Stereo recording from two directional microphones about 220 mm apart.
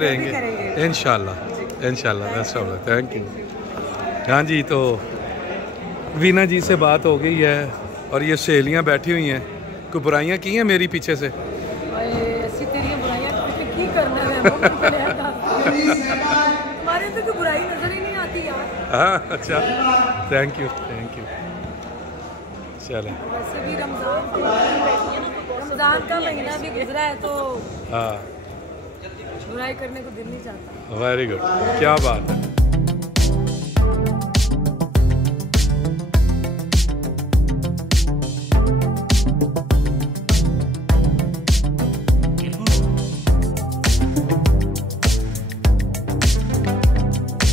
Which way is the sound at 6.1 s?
5° right (ahead or behind).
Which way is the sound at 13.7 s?
15° left (ahead or behind).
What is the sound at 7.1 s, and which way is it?
Speech, 15° left (ahead or behind).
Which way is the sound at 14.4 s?
5° right (ahead or behind).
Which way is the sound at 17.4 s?
15° left (ahead or behind).